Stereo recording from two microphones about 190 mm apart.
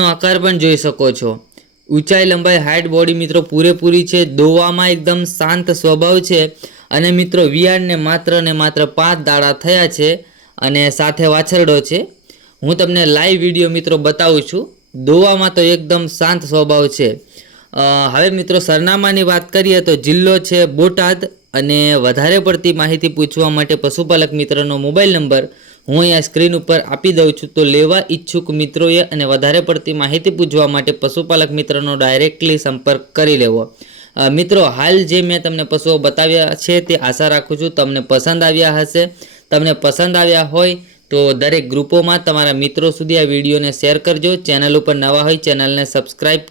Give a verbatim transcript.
આકાર પણ જોઈ શકો છો। ઊંચાઈ, લંબાઈ, હાઇટ, બોડી મિત્રો પૂરેપૂરી છે। દોવામાં એકદમ શાંત સ્વભાવ છે અને મિત્રો વિયાણને માત્ર ને માત્ર પાંચ દાડા થયા છે અને સાથે વાછરડો છે। હું તમને લાઈવ વિડીયો મિત્રો બતાવું છું। દોવામાં તો એકદમ શાંત સ્વભાવ છે। હવે મિત્રો સરનામાની વાત કરીએ તો જિલ્લો છે બોટાદ અને વધારે પડતી માહિતી પૂછવા માટે પશુપાલક મિત્રનો મોબાઈલ નંબર હું અહીંયા સ્ક્રીન ઉપર આપી દઉં છું। તો લેવા ઈચ્છુક મિત્રોએ અને વધારે પડતી માહિતી પૂછવા માટે પશુપાલક મિત્રનો ડાયરેક્ટલી સંપર્ક કરી લેવો। મિત્રો હાલ જે મેં તમને પશુઓ બતાવ્યા છે તે આશા રાખું છું તમને પસંદ આવ્યા હશે। તમને પસંદ આવ્યા હોય તો દરેક ગ્રુપોમાં તમારા મિત્રો સુધી આ વિડીયોને શેર કરજો। ચેનલ ઉપર નવા હોય ચેનલને સબસ્ક્રાઈબ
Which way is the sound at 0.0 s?
40° right (ahead or behind).